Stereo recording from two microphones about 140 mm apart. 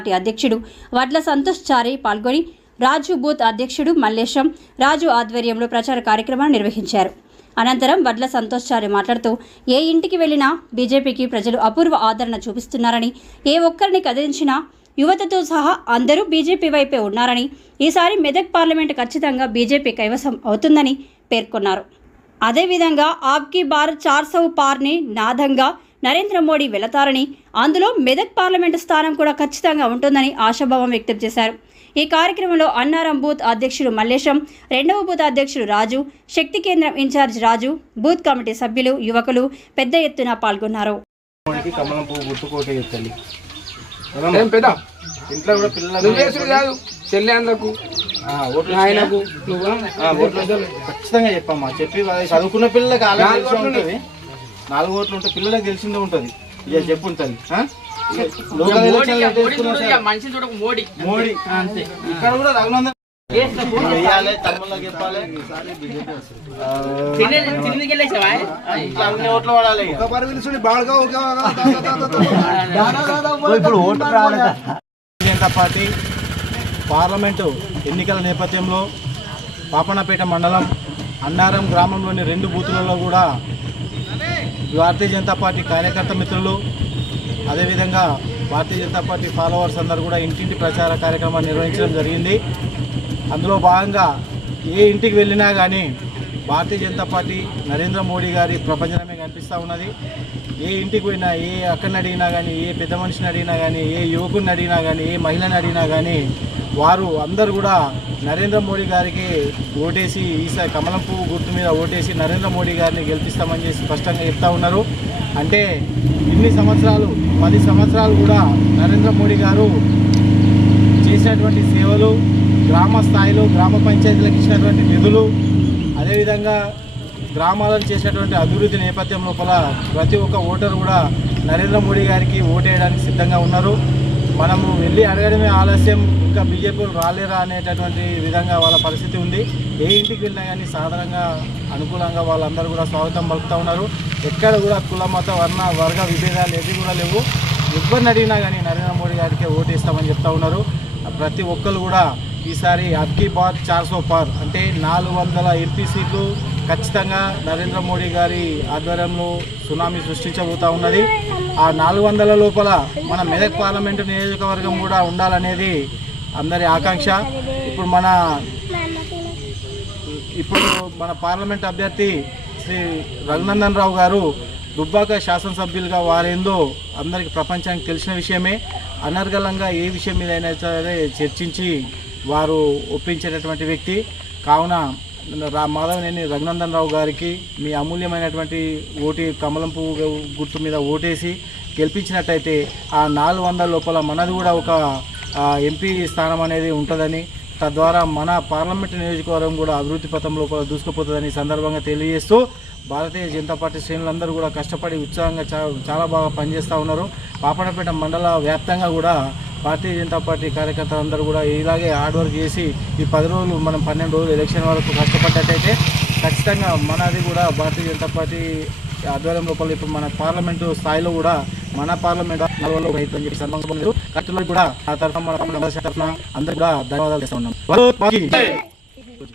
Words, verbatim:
అధ్యక్షుడు వడ్ల సంతోష్ చారి పాల్గొని రాజు బూత్ అధ్యక్షుడు మల్లేశం రాజు ఆధ్వర్యంలో ప్రచార కార్యక్రమాన్ని నిర్వహించారు. అనంతరం వడ్ల సంతోష్ చారి మాట్లాడుతూ ఏ ఇంటికి వెళ్లినా బీజేపీకి ప్రజలు అపూర్వ ఆదరణ చూపిస్తున్నారని, ఏ ఒక్కరిని కదిలించినా యువతతో సహా అందరూ బీజేపీ వైపే ఉన్నారని, ఈసారి మెదక్ పార్లమెంటు ఖచ్చితంగా బీజేపీ కైవసం అవుతుందని పేర్కొన్నారు. అదేవిధంగా ఆబ్కీ బార్ చార్ సౌ పార్ని నాదంగా నరేంద్ర మోడీ వెళతారని, అందులో మెదక్ పార్లమెంటు స్థానం కూడా ఖచ్చితంగా ఉంటుందని ఆశాభావం వ్యక్తం చేశారు. ఈ కార్యక్రమంలో అన్నారం బూత్ అధ్యక్షుడు మల్లేశం, రెండవ బూత్ అధ్యక్షుడు రాజు, శక్తి కేంద్రం ఇన్ఛార్జ్ రాజు, బూత్ కమిటీ సభ్యులు, యువకులు పెద్ద ఎత్తున పాల్గొన్నారు. ఖచ్చితంగా చెప్పమ్మా, చెప్పి చదువుకున్న పిల్లలకి ఉంటుంది, నాలుగు ఓట్లు ఉంటే పిల్లలకి తెలిసిందే ఉంటుంది. ఇక చెప్పు ఉంటుంది మోడీ అంతే. ఇక్కడ కూడా రఘునందన్ వేయాలి, తమ్ముళ్ళకి చెప్పాలి, అన్ని ఓట్లు పడాలి. జనతా పార్టీ పార్లమెంటు ఎన్నికల నేపథ్యంలో పాపన్నపేట మండలం అన్నారం గ్రామంలోని రెండు బూతులలో కూడా భారతీయ జనతా పార్టీ కార్యకర్త మిత్రులు, అదేవిధంగా భారతీయ జనతా పార్టీ ఫాలోవర్స్ అందరూ కూడా ఇంటింటి ప్రచార కార్యక్రమాన్ని నిర్వహించడం జరిగింది. అందులో భాగంగా ఏ ఇంటికి వెళ్ళినా కానీ భారతీయ జనతా పార్టీ నరేంద్ర మోడీ గారి ప్రపంచమే కనిపిస్తూ ఉన్నది. ఏ ఇంటికి పోయినా, ఏ అక్కడిని అడిగినా కానీ, ఏ పెద్ద మనిషిని అడిగినా కానీ, ఏ యువకుడిని అడిగినా కానీ, ఏ మహిళని అడిగినా కానీ వారు అందరూ కూడా నరేంద్ర మోడీ గారికి ఓటేసి, ఈసారి కమలం పువ్వు గుర్తు మీద ఓటేసి నరేంద్ర మోడీ గారిని గెలిపిస్తామని చెప్పి స్పష్టంగా చెప్తా ఉన్నారు. అంటే ఇన్ని సంవత్సరాలు, పది సంవత్సరాలు కూడా నరేంద్ర మోడీ గారు చేసినటువంటి సేవలు, గ్రామ స్థాయిలో గ్రామ పంచాయతీలకు ఇచ్చినటువంటి నిధులు, అదేవిధంగా గ్రామాలను చేసినటువంటి అభివృద్ధి నేపథ్యం లోపల ప్రతి ఒక్క ఓటరు కూడా నరేంద్ర మోడీ గారికి ఓటేయడానికి సిద్ధంగా ఉన్నారు. మనము వెళ్ళి అడగడమే ఆలస్యం, ఇంకా బీజేపీ రాలేరా అనేటటువంటి విధంగా వాళ్ళ పరిస్థితి ఉంది. ఏ ఇంటికి వెళ్ళినా కానీ సాధారణంగా అనుకూలంగా వాళ్ళందరూ కూడా స్వాగతం పలుకుతూ ఉన్నారు. ఎక్కడ కూడా కుల మత వర్ణ వర్గ విభేదాలు ఏవి కూడా లేవు. ఎవరిని అడిగినా కానీ నరేంద్ర మోడీ గారికి ఓటేస్తామని చెప్తా ఉన్నారు. ప్రతి ఒక్కరు కూడా ఈసారి అబ్కీ బార్ చార్ సో పార్ అంటే నాలుగు వందల ఎంపీ సీట్లు ఖచ్చితంగా నరేంద్ర మోడీ గారి ఆధ్వర్యంలో సునామీ సృష్టించబోతూ ఉన్నది. ఆ నాలుగు వందల లోపల మన మెదక్ పార్లమెంటు నియోజకవర్గం కూడా ఉండాలనేది అందరి ఆకాంక్ష. ఇప్పుడు మన ఇప్పుడు మన పార్లమెంట్ అభ్యర్థి శ్రీ రఘునందన్ రావు గారు దుబ్బాక శాసనసభ్యులుగా వారేందో అందరికీ ప్రపంచానికి తెలిసిన విషయమే. అనర్గళంగా ఏ విషయం మీద అయినా సరే చర్చించి వారు ఒప్పించేటటువంటి వ్యక్తి. కావున రా మాధవనేని రఘునందన్ రావు గారికి మీ అమూల్యమైనటువంటి ఓటు కమలం పువ్వు గుర్తు మీద ఓటేసి గెలిపించినట్టయితే ఆ నాలుగు వందల లోపల మనది కూడా ఒక ఎంపీ స్థానం అనేది ఉంటుందని, తద్వారా మన పార్లమెంటు నియోజకవర్గం కూడా అభివృద్ధి పథం లోపల దూసుకుపోతుందని సందర్భంగా తెలియజేస్తూ, భారతీయ జనతా పార్టీ శ్రేణులందరూ కూడా కష్టపడి ఉత్సాహంగా చాలా బాగా పనిచేస్తూ ఉన్నారు. పాపన్నపేట మండల వ్యాప్తంగా కూడా భారతీయ జనతా పార్టీ కార్యకర్తలందరూ కూడా ఇలాగే హార్డ్ వర్క్ చేసి ఈ పది రోజులు మనం పన్నెండు రోజులు ఎలక్షన్ వరకు కష్టపడ్డట్టయితే ఖచ్చితంగా మనది కూడా భారతీయ జనతా పార్టీ ఆధ్వర్యం లోపల ఇప్పుడు మన పార్లమెంటు స్థాయిలో కూడా మన పార్లమెంట్ నలభై రైతులని చెప్పి సందర్భంలో రైతులకు కూడా ఆ తరఫున మన తరఫున అందరూ కూడా ధన్యవాదాలు చేస్తూ ఉన్నాం.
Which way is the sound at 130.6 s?
30° right (ahead or behind).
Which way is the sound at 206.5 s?
20° right (ahead or behind).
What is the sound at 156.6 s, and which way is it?
Speech, 20° right (ahead or behind).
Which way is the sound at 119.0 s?
25° right (ahead or behind).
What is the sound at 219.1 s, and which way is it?
A man's voice, 20° right (ahead or behind).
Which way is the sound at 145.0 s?
20° right (ahead or behind).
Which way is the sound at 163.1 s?
30° right (ahead or behind).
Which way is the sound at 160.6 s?
20° right (ahead or behind).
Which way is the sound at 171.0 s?
15° right (ahead or behind).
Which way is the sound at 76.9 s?
40° right (ahead or behind).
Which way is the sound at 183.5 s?
20° right (ahead or behind).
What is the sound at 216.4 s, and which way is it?
Speech, 15° right (ahead or behind).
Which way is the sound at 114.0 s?
45° right (ahead or behind).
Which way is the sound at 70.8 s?
55° left (ahead or behind).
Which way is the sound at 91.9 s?
30° right (ahead or behind).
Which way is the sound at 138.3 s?
35° right (ahead or behind).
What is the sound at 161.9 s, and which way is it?
Speech, 15° right (ahead or behind).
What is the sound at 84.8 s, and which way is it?
A man's voice, 40° right (ahead or behind).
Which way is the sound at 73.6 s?
Centre (ahead or behind).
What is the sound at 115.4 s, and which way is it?
Speech, 35° right (ahead or behind).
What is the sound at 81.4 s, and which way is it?
A man's voice, 40° right (ahead or behind).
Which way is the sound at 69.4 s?
30° left (ahead or behind).